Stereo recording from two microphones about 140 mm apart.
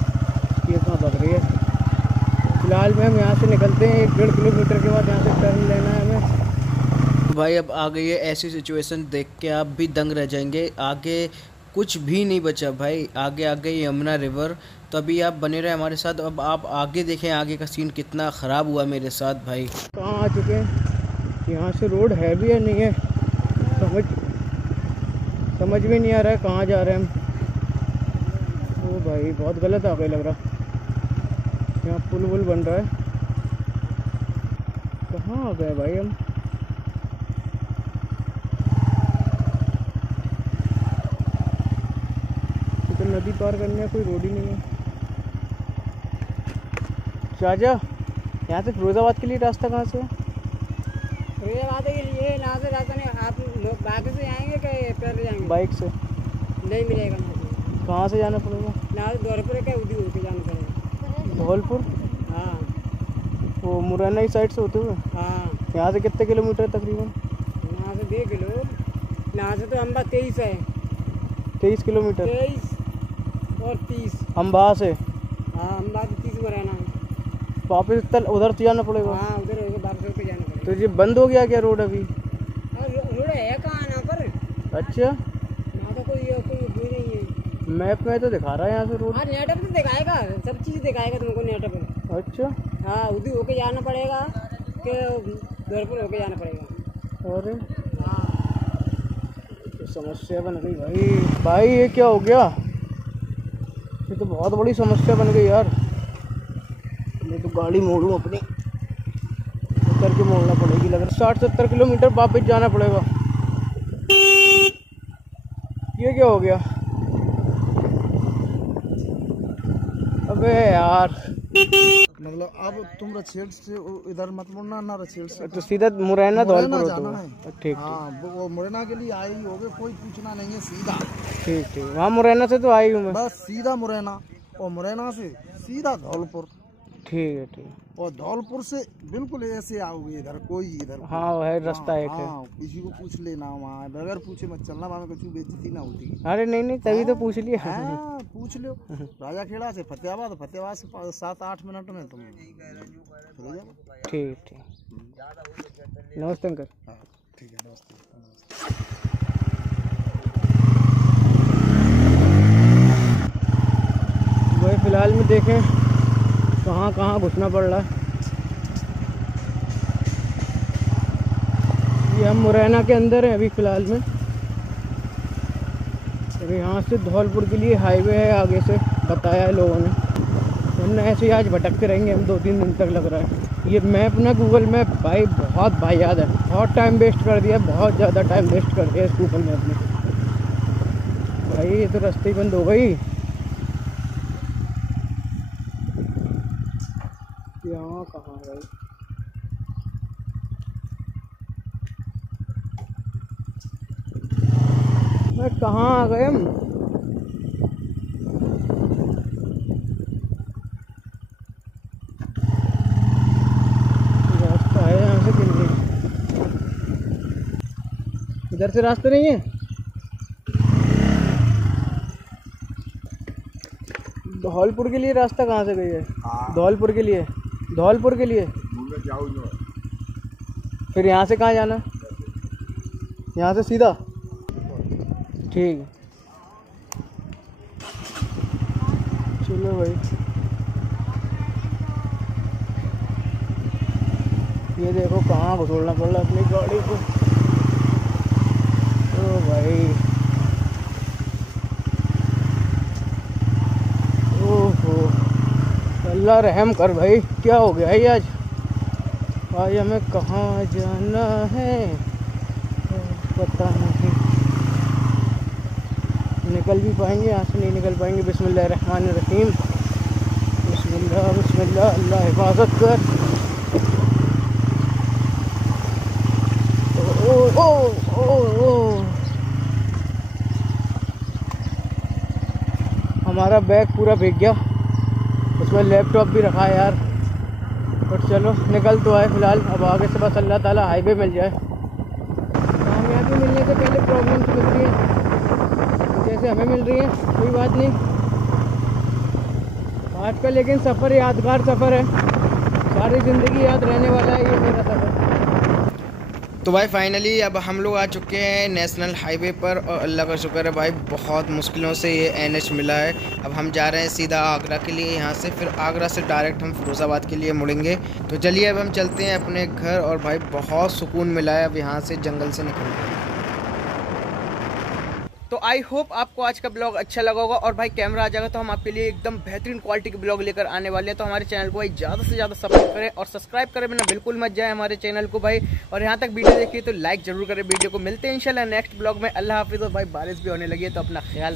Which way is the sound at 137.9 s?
40° left (ahead or behind).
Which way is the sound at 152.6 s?
90° right.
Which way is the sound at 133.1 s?
15° left (ahead or behind).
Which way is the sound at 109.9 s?
5° left (ahead or behind).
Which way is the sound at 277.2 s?
Centre (ahead or behind).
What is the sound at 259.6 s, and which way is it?
Speech, centre (ahead or behind).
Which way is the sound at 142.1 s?
25° left (ahead or behind).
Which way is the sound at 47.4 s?
5° right (ahead or behind).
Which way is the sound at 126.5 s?
30° left (ahead or behind).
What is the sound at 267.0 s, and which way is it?
Speech, centre (ahead or behind).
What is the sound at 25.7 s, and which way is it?
Speech, 10° right (ahead or behind).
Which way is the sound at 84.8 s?
5° right (ahead or behind).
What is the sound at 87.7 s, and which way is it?
Speech, centre (ahead or behind).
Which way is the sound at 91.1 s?
55° left (ahead or behind).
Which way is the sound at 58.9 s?
60° left (ahead or behind).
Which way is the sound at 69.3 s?
60° left (ahead or behind).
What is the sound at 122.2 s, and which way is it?
Speech, 65° left (ahead or behind).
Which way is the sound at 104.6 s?
5° right (ahead or behind).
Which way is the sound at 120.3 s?
5° right (ahead or behind).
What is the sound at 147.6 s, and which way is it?
Speech, 15° left (ahead or behind).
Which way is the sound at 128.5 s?
50° left (ahead or behind).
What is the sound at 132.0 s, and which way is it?
Speech, 5° right (ahead or behind).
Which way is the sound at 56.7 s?
70° left (ahead or behind).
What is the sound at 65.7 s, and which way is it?
Speech, centre (ahead or behind).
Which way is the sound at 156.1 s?
10° right (ahead or behind).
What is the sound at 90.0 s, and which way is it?
Speech, 75° left (ahead or behind).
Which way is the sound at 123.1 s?
25° left (ahead or behind).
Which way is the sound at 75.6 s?
55° left (ahead or behind).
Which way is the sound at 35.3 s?
5° right (ahead or behind).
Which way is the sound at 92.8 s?
60° left (ahead or behind).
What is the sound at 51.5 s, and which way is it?
Speech, 45° left (ahead or behind).